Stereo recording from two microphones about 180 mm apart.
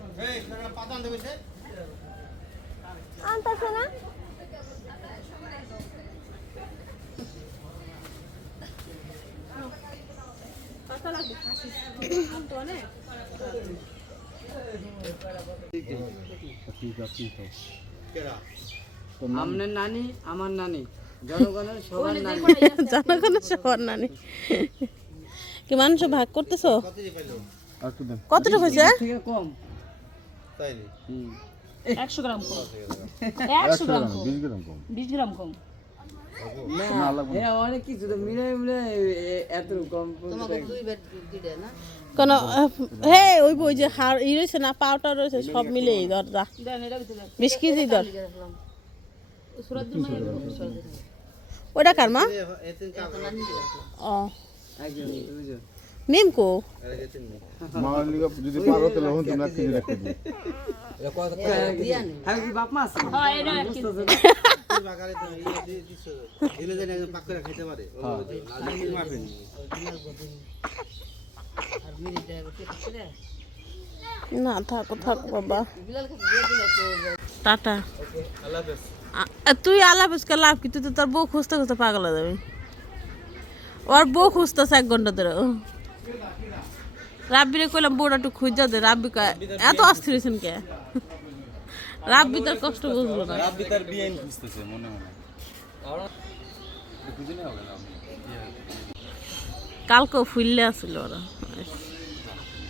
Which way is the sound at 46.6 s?
10° left (ahead or behind).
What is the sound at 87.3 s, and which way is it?
Speech, 5° left (ahead or behind).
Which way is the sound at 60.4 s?
25° left (ahead or behind).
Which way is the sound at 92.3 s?
25° left (ahead or behind).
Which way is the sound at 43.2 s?
15° left (ahead or behind).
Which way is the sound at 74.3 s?
20° left (ahead or behind).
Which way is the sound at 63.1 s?
Centre (ahead or behind).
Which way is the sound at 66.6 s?
50° right (ahead or behind).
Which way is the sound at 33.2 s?
45° left (ahead or behind).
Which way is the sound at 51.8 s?
15° left (ahead or behind).